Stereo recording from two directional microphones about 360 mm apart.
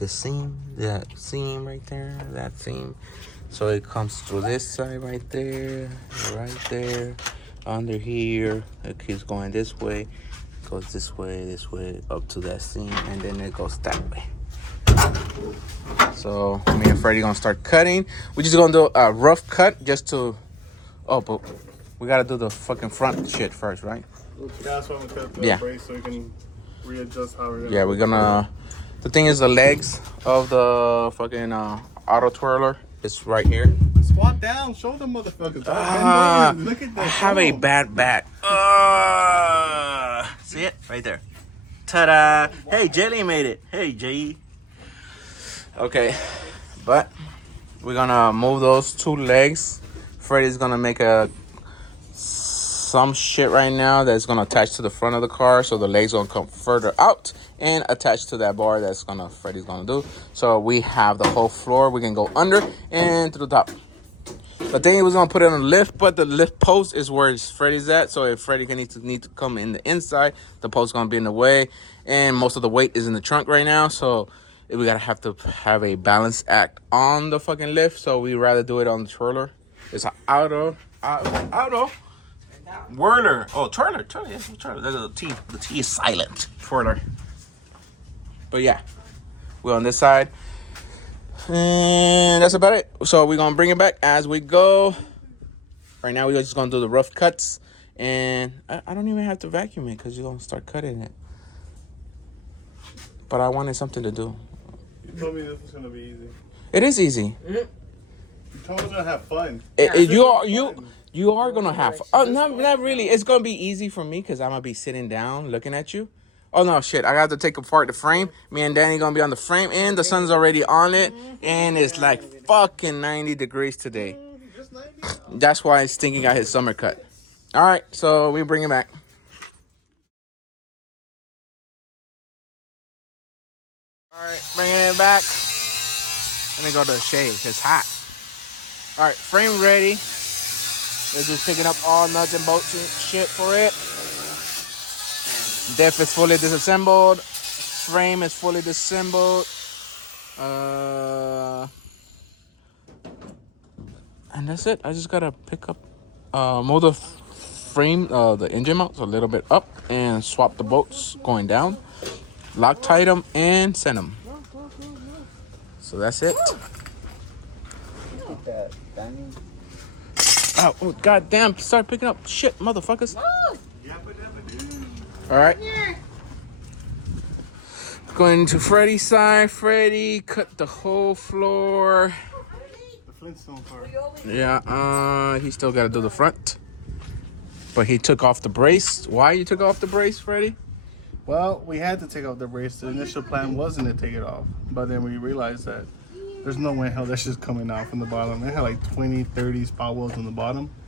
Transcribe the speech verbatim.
the seam, that seam right there, that seam. So it comes through this side right there, right there, under here. It keeps going this way, goes this way, this way, up to that seam, and then it goes that way. So me and Freddie gonna start cutting. We're just gonna do a rough cut just to, oh, but we gotta do the fucking front shit first, right? That's why we cut the yeah. brace so we can readjust how we're gonna. Yeah, we're gonna. The thing is, the legs of the fucking uh, auto twirler is right here. Squat down, show them motherfuckers. Uh, Look at that. I have a bad back. Uh, see it right there. Ta-da! Hey, Jelly made it. Hey, J. Okay, but we're gonna move those two legs. Freddie's gonna make a some shit right now that's gonna attach to the front of the car, so the legs gonna come further out and attach to that bar that's gonna Freddie's gonna do. So we have the whole floor. We can go under and to the top. The thing he was gonna put it on the lift, but the lift post is where Freddie's at. So if Freddie can need to need to come in the inside, the post gonna be in the way, and most of the weight is in the trunk right now. So we gotta have to have a balance act on the fucking lift. So we rather do it on the twirler. It's an auto, auto, auto. Whirler. Oh, twirler. Twirler. Yeah, twirler. The T. The T is silent. Twirler. But yeah, we're on this side. And that's about it. So we're going to bring it back as we go. Right now, we're just going to do the rough cuts. And I, I don't even have to vacuum it because you're going to start cutting it. But I wanted something to do. You told me this was going to be easy. It is easy. Mm-hmm. You told me to have fun. It, it, you are... you. You are going to have... Oh, not, not really. It's going to be easy for me because I'm going to be sitting down looking at you. Oh, no, shit. I got to take apart the frame. Me and Danny going to be on the frame, and the sun's already on it. And it's like fucking ninety degrees today. That's why it's thinking got his summer cut. All right, so we bring it back. All right, bringing it back. Let me go to the shade. It's hot. All right, frame ready. They're just picking up all nuts and bolts and shit for it. Diff is fully disassembled. Frame is fully disassembled. Uh, and that's it. I just gotta pick up, uh, move the frame, uh, the engine mounts a little bit up and swap the bolts going down. Loctite them and send them. So that's it. Oh, oh, goddamn, start picking up shit, motherfuckers. All right. Going to Freddie's side. Freddie cut the whole floor. The Flintstone part. Yeah, uh, he still got to do the front. But he took off the brace. Why you took off the brace, Freddie? Well, we had to take off the brace. The initial plan wasn't to take it off. But then we realized that there's no way in hell that's just coming out from the bottom. It had like twenty, thirty spot welds on the bottom.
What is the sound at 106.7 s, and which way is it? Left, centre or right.
Speech, centre.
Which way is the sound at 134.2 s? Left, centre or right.
Left.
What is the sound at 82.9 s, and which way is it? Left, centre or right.
Speech, centre.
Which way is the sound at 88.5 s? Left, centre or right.
Centre.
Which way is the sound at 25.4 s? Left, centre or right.
Centre.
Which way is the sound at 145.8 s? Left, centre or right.
Left.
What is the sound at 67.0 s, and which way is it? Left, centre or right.
Speech, centre.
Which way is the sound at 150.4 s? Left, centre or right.
Left.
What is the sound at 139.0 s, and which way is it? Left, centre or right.
Speech, left.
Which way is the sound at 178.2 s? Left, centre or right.
Left.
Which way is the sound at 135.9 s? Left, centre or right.
Left.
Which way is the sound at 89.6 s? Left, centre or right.
Centre.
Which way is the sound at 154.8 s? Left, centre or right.
Left.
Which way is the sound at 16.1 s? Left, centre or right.
Centre.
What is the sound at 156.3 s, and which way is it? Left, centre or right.
Speech, centre.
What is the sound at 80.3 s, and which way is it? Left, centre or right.
Speech, centre.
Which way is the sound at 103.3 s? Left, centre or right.
Centre.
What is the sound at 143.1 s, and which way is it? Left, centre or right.
Speech, left.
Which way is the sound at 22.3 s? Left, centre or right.
Centre.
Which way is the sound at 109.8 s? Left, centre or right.
Centre.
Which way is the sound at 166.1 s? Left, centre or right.
Left.